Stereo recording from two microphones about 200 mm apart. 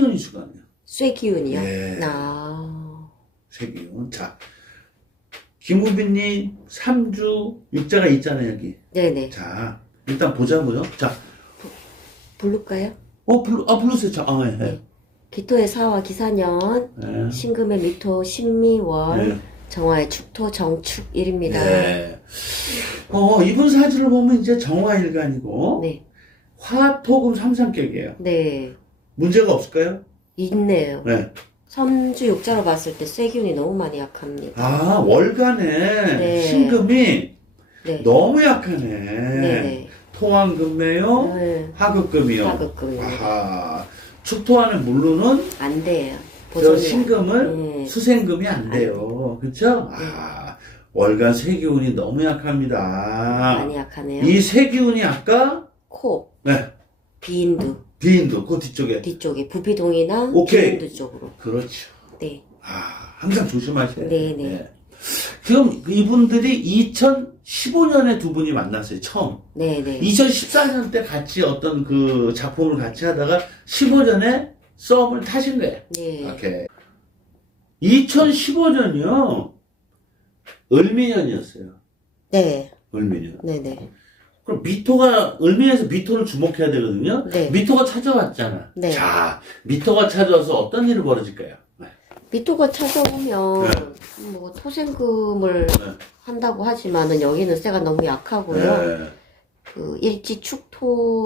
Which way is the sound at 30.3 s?
45° left (ahead or behind).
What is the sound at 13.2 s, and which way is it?
Speech, 45° right (ahead or behind).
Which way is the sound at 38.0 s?
45° right (ahead or behind).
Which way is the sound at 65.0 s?
45° right (ahead or behind).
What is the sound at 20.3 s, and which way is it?
Speech, 45° left (ahead or behind).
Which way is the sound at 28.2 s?
45° left (ahead or behind).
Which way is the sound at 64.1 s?
40° left (ahead or behind).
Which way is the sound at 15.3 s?
45° left (ahead or behind).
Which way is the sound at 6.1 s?
45° right (ahead or behind).